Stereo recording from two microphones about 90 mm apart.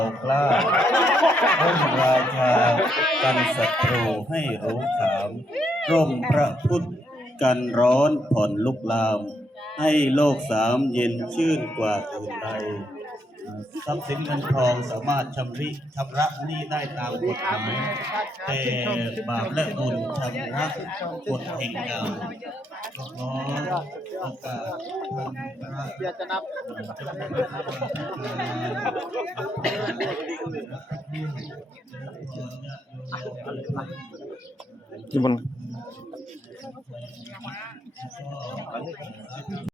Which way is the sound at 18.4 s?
25° right (ahead or behind).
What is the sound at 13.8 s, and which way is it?
A man's voice, 35° right (ahead or behind).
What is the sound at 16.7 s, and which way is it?
Music, 25° right (ahead or behind).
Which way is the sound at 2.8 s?
5° left (ahead or behind).